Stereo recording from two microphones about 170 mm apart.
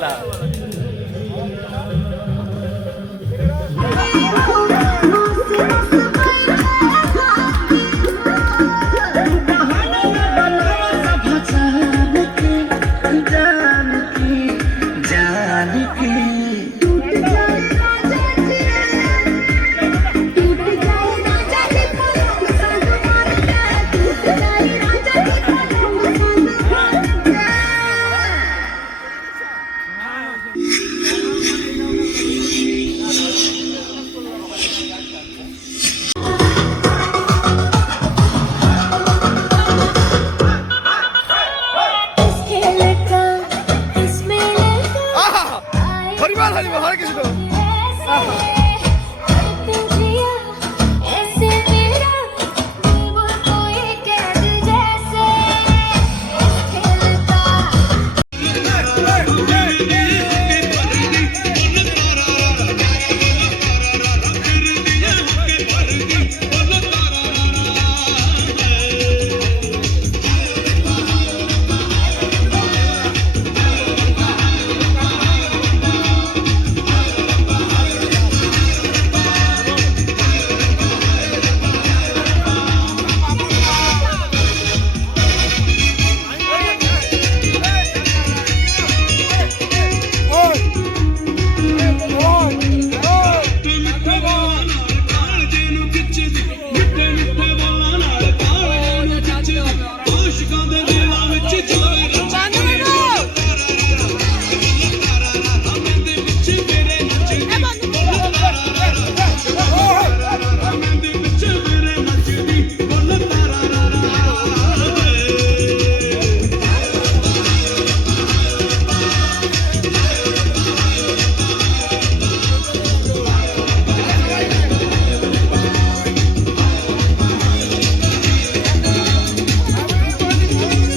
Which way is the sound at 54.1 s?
15° left (ahead or behind).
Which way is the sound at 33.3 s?
35° left (ahead or behind).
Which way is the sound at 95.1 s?
70° left (ahead or behind).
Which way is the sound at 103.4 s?
70° left (ahead or behind).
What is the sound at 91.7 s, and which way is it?
Music, 50° left (ahead or behind).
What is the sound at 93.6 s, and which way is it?
Music, 60° left (ahead or behind).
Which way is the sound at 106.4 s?
70° left (ahead or behind).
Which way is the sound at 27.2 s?
10° left (ahead or behind).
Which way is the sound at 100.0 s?
75° left (ahead or behind).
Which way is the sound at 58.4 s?
75° left (ahead or behind).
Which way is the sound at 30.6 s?
10° left (ahead or behind).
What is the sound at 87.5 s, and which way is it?
Music, 70° left (ahead or behind).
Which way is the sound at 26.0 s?
20° left (ahead or behind).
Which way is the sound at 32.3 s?
90° left.